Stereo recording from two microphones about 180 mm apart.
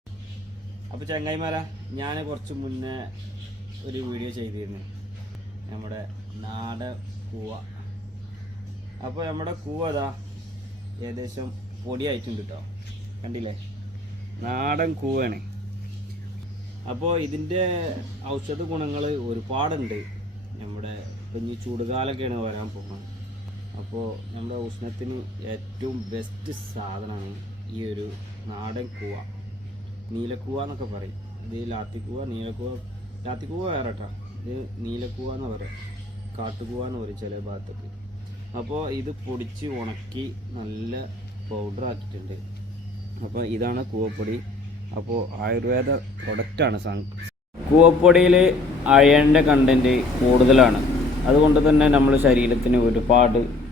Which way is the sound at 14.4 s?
45° right (ahead or behind).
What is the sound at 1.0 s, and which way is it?
Speech, 25° right (ahead or behind).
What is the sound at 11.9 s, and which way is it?
Speech, 25° right (ahead or behind).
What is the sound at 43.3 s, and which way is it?
Speech, 55° right (ahead or behind).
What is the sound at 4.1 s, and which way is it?
Speech, 25° right (ahead or behind).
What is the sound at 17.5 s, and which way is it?
Speech, 30° right (ahead or behind).